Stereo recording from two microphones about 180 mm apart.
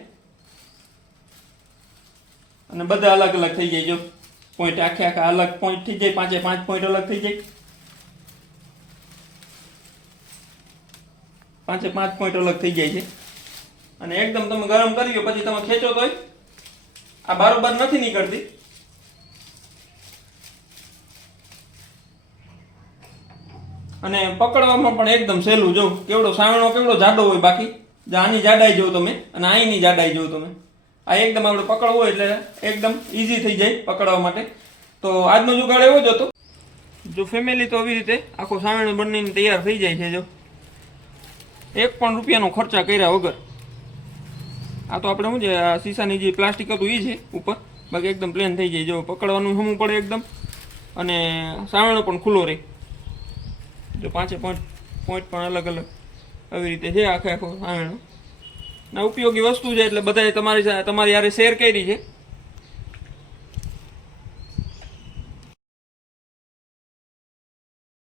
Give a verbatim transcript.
અને બધા અલગ અલગ થઈ જાય. જો પોઈન્ટ આખે આખા અલગ પોઈન્ટ થઈ જાય, પાંચે પાંચ પોઈન્ટ અલગ થઈ જાય, પાંચે પાંચ પોઈન્ટ અલગ થઈ જાય છે. અને એકદમ તમે ગરમ કરી દો પછી તમે ખેંચો તોય આ બરોબર નથી નીકળતી. અને પકડવામાં પણ એકદમ સહેલું. જો કેવડો સાવણો કેવડો જાડો હોય, બાકી આની જાડાઈ જોઉં તમે અને અહીંની જાડાઈ જોઉં તમે. આ એકદમ આપણે પકડવું હોય એટલે એકદમ ઈઝી થઈ જાય પકડવા માટે. તો આજનો જુગાડ એવો જ હતો. જો ફેમિલી તો આવી રીતે આખો સાવણ બનીને તૈયાર થઈ જાય છે. જો એક પણ રૂપિયાનો ખર્ચા કર્યા વગર. આ તો આપણે શું છે, આ શીશાની જે પ્લાસ્ટિક હતું એ છે ઉપર, બાકી એકદમ પ્લેન થઈ જાય. જો પકડવાનું હમું પડે એકદમ, અને સાવણો પણ ખુલ્લો રહે. જો પાંચે પોઈન્ટ પોઈન્ટ પણ અલગ અલગ આવી રીતે છે આખે આખો સાવણો. ના ઉપયોગી વસ્તુ છે એટલે બધાએ તમારી તમારી યારે શેર કરી છે.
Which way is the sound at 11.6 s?
15° right (ahead or behind).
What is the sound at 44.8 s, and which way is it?
A man's voice, 10° left (ahead or behind).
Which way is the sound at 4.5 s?
35° right (ahead or behind).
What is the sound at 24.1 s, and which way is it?
Speech, 25° right (ahead or behind).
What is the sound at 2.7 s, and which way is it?
Speech, 20° right (ahead or behind).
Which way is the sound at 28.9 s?
25° right (ahead or behind).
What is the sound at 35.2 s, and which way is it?
Speech, 20° right (ahead or behind).